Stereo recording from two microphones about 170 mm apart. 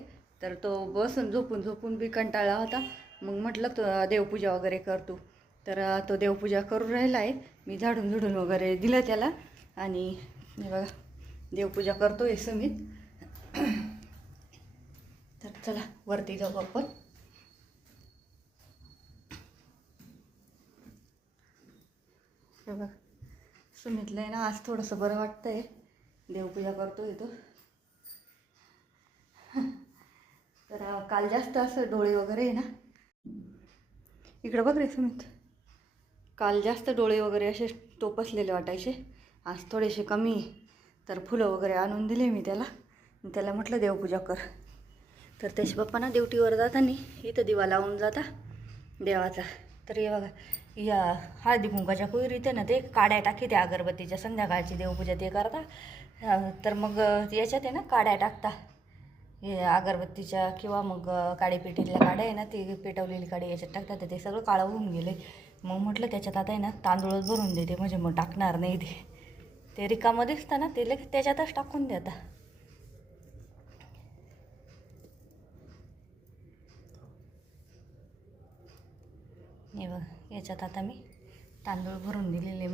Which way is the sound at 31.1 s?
30° right (ahead or behind).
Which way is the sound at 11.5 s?
5° left (ahead or behind).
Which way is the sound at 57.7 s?
Centre (ahead or behind).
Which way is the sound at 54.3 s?
20° left (ahead or behind).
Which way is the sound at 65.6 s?
5° right (ahead or behind).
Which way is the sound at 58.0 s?
20° left (ahead or behind).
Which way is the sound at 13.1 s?
Centre (ahead or behind).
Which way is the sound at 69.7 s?
5° left (ahead or behind).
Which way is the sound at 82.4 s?
20° left (ahead or behind).